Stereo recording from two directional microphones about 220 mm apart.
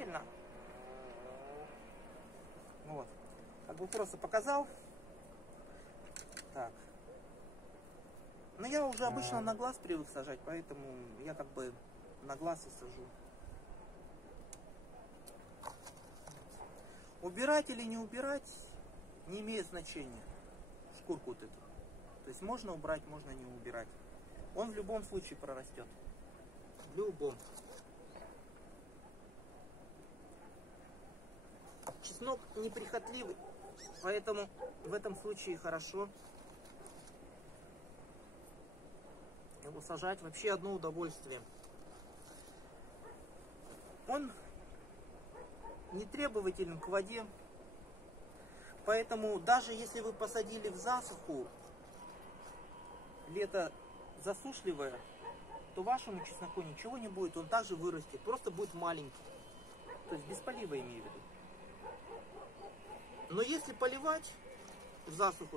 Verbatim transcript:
сильно. Вот. Как бы просто показал. Так. Но я уже обычно на глаз привык сажать, поэтому я как бы на глаз и сажу. Убирать или не убирать не имеет значения. Шкурку вот эту. То есть можно убрать, можно не убирать. Он в любом случае прорастет. В любом. Чеснок неприхотливый, поэтому в этом случае хорошо его сажать. Вообще одно удовольствие. Он не требователен к воде, поэтому даже если вы посадили в засуху, лето засушливое, то вашему чесноку ничего не будет, он также вырастет, просто будет маленький. То есть без полива, имею в виду. Но если поливать в засуху,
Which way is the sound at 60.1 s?
10° right (ahead or behind).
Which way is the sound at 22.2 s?
15° right (ahead or behind).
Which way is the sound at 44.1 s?
10° right (ahead or behind).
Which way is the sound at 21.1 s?
15° right (ahead or behind).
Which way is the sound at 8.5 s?
15° right (ahead or behind).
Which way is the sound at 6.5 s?
15° right (ahead or behind).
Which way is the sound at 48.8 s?
10° right (ahead or behind).